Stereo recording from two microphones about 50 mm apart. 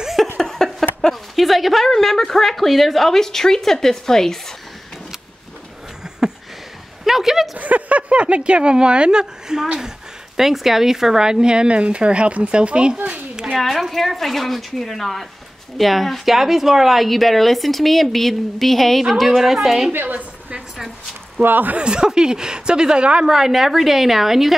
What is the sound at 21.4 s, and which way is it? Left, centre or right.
Speech, right.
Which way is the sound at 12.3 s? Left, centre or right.
Right.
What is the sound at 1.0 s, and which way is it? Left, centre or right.
A woman's voice, centre.